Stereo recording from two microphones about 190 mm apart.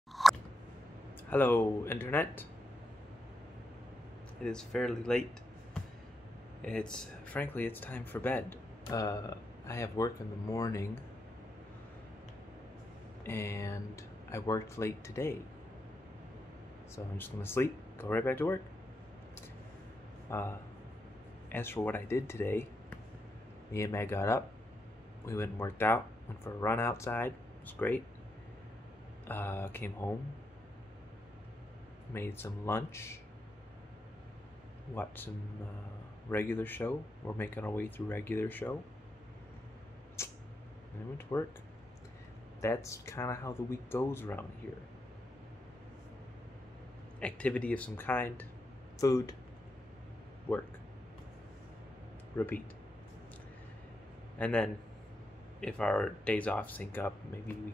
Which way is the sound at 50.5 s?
5° left (ahead or behind).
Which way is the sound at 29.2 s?
10° left (ahead or behind).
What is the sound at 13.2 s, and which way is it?
Speech, 15° left (ahead or behind).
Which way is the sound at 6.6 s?
5° left (ahead or behind).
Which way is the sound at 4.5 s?
5° left (ahead or behind).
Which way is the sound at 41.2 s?
15° left (ahead or behind).